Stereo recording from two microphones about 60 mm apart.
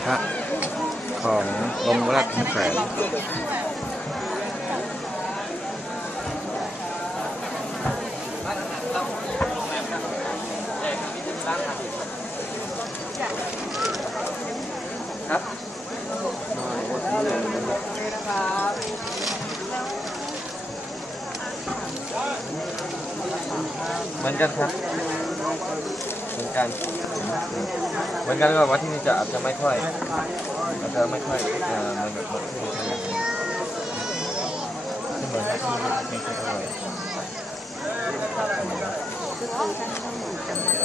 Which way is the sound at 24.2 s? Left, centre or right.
Left.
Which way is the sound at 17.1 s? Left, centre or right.
Centre.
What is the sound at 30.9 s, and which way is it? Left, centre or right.
Speech, centre.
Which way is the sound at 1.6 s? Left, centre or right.
Centre.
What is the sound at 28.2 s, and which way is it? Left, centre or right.
A man's voice, left.